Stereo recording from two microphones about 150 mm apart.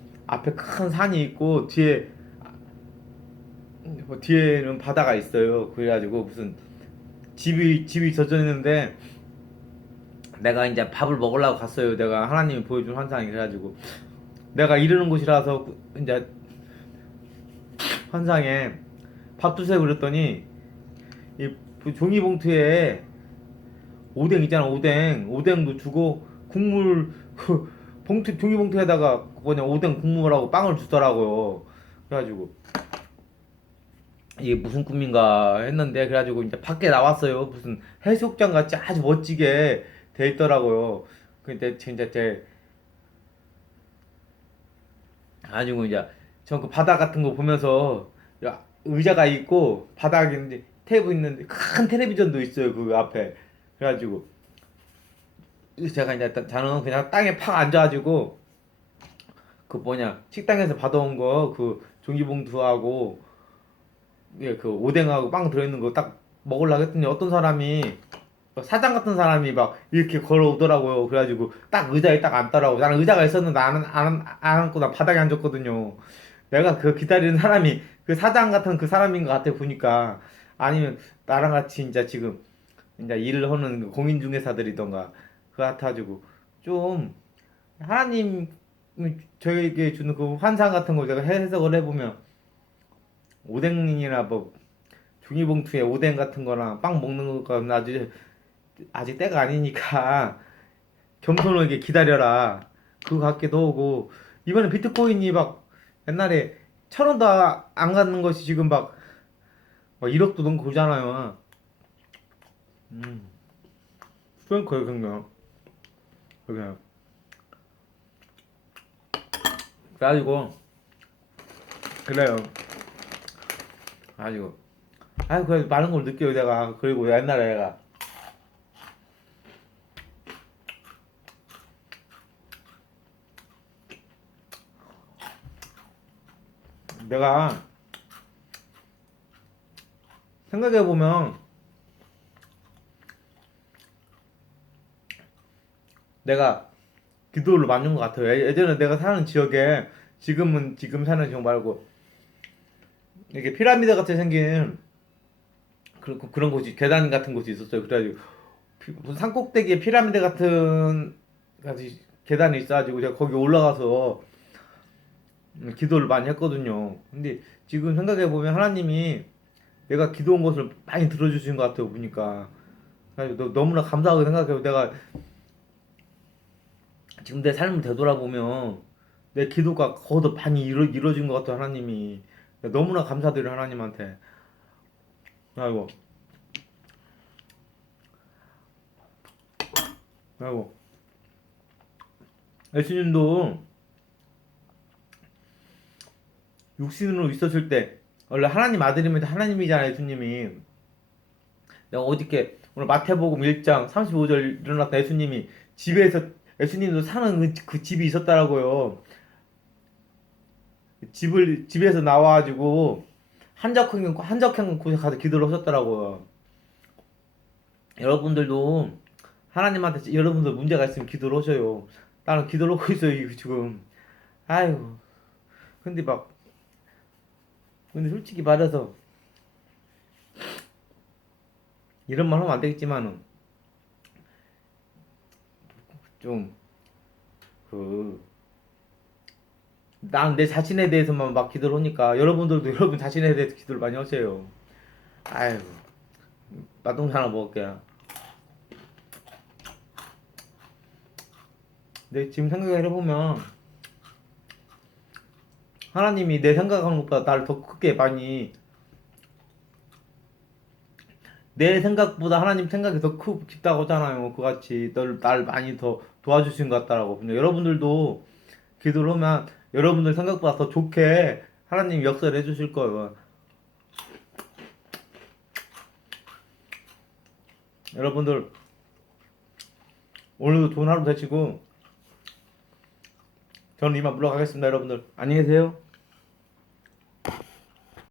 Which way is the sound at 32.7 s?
30° left (ahead or behind).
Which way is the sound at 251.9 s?
Centre (ahead or behind).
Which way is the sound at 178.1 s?
5° left (ahead or behind).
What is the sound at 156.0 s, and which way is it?
Speech, centre (ahead or behind).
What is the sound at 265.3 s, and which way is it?
Speech, 50° left (ahead or behind).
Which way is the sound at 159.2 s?
Centre (ahead or behind).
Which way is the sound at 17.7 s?
Centre (ahead or behind).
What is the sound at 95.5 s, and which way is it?
A man's voice, centre (ahead or behind).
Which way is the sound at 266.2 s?
Centre (ahead or behind).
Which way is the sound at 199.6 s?
Centre (ahead or behind).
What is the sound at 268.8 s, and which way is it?
A man's voice, centre (ahead or behind).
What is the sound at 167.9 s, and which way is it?
Speech, 5° left (ahead or behind).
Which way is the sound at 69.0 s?
Centre (ahead or behind).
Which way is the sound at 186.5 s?
25° left (ahead or behind).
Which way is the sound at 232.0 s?
Centre (ahead or behind).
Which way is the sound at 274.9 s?
Centre (ahead or behind).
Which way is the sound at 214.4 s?
Centre (ahead or behind).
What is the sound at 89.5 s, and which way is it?
A man's voice, centre (ahead or behind).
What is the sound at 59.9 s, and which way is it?
Speech, centre (ahead or behind).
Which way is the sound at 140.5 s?
Centre (ahead or behind).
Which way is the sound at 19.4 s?
Centre (ahead or behind).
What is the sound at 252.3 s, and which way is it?
Speech, centre (ahead or behind).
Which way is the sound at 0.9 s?
Centre (ahead or behind).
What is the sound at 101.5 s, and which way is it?
A man's voice, centre (ahead or behind).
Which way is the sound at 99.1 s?
Centre (ahead or behind).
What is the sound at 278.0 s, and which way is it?
Speech, centre (ahead or behind).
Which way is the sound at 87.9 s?
50° left (ahead or behind).